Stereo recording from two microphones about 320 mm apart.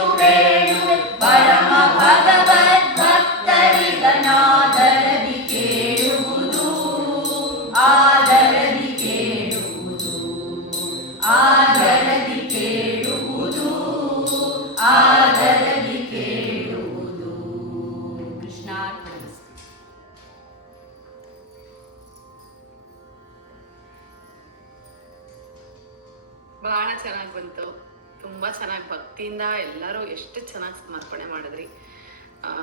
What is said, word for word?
ಪರಮ ಭಗವದ್ ಭಕ್ತರಿಗನಾದರದಿ ಕೇಳುವುದು ಆದರದಿ ಕೇಳುವುದು ಆದರದಿ ಕೇಳುವುದು ಆದರದಿ ಕೇಳುವುದು. ಕೃಷ್ಣಾರ್ಪಣ. ಬಹಳ ಚೆನ್ನಾಗಿ ಬಂತು. ತುಂಬ ಚೆನ್ನಾಗಿ ಭಕ್ತಿಯಿಂದ ಎಲ್ಲರೂ ಎಷ್ಟು ಚೆನ್ನಾಗಿ ಸಮರ್ಪಣೆ ಮಾಡಿದ್ರಿ.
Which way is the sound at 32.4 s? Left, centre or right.
Right.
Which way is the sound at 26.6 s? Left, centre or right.
Right.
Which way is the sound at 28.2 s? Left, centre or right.
Right.